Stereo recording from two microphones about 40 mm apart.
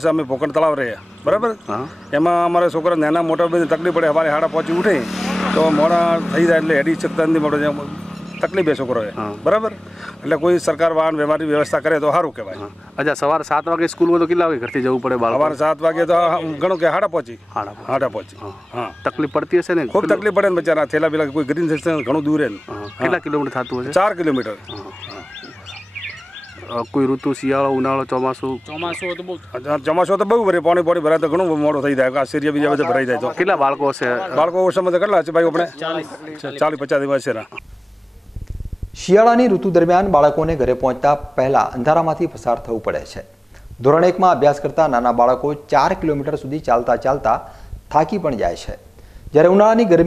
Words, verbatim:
અમે પોકણ તળાવ રહ્યા બરાબર, એમાં અમારા છોકરા નાના મોટા બધી તકલીફ પડે. સવારે સાડા પાંચ ઉઠે તો મોડા થઈ જાય એટલે હેડી શકતા નથી, મોટો તકલીફ એ છોકરોએ બરાબર. એટલે કોઈ સરકાર વાહન વ્યવહારની વ્યવસ્થા કરે તો સારું કહેવાય. અચ્છા, સવારે સાત વાગે સ્કૂલ હોય તો કેટલા વાગે ઘરથી જવું પડે? સવારે સાત વાગે તો ઘણું કે સાડા પહોંચી સાડા પહોંચી હા તકલીફ પડતી હશે ને? ખૂબ તકલીફ પડે ને બચારા. થેલા પેલા કોઈ ગ્રીન સેક્શન ઘણું દૂર ને. કેટલા કિલોમીટર થતું હશે? ચાર કિલોમીટર. કોઈ ઋતુ શિયાળો ઉનાળો ચોમાસું? ચોમાસું તો બહુ ચોમાસું તો બહુ ભરે પાણી પાણી ભરાય તો ઘણું મોડો થઈ જાય. સિરિયા બીજા બધા ભરાઈ જાય. તો કેટલા બાળકો હશે? બાળકો ઓછામાં કેટલા હશે ભાઈ? આપણે ચાલીસ પચાસ દિવસ છે. શિયાળાની ઋતુ દરમિયાન બાળકોને ઘરે પહોંચતા પહેલા અંધારામાંથી પસાર થવું પડે છે. ધોરણ એકમાં અભ્યાસ કરતા નાના બાળકો ચાર કિલોમીટર સુધી ચાલતા ચાલતા થાકી પણ જાય છે. જ્યારે ઉનાળાની ગરમી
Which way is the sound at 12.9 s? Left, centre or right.
Centre.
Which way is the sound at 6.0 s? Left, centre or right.
Centre.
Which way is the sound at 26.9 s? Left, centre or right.
Centre.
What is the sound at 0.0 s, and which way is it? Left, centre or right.
Speech, centre.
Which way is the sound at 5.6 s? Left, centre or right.
Left.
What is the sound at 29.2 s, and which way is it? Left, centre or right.
Speech, centre.